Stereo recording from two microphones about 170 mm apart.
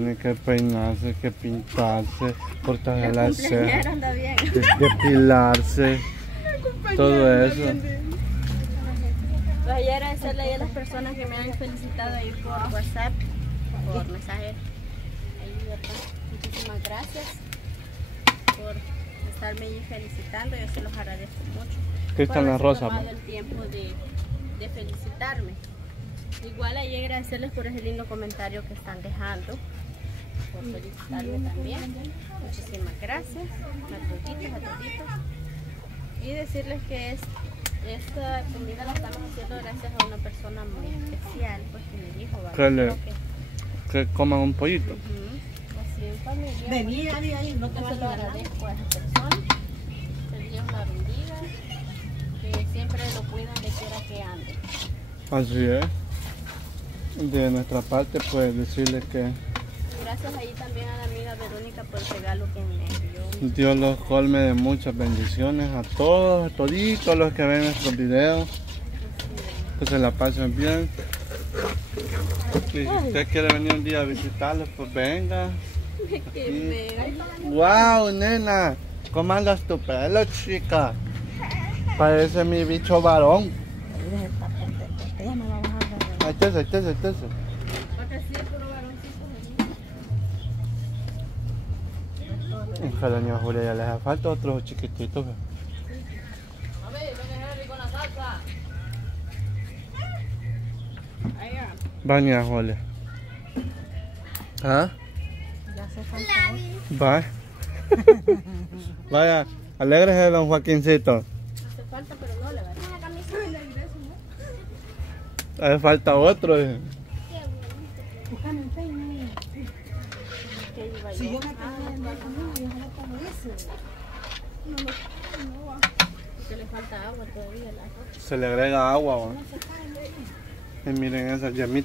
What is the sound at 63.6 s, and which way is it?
Speech, 25° right (ahead or behind).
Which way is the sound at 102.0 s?
15° right (ahead or behind).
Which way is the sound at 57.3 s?
30° right (ahead or behind).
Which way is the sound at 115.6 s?
15° right (ahead or behind).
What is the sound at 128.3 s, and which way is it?
Speech, 5° right (ahead or behind).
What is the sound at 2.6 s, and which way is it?
Speech, 25° right (ahead or behind).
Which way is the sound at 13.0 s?
Centre (ahead or behind).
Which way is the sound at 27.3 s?
75° right (ahead or behind).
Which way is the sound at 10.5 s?
10° left (ahead or behind).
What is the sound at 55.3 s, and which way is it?
Speech, 20° right (ahead or behind).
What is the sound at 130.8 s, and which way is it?
Speech, 10° right (ahead or behind).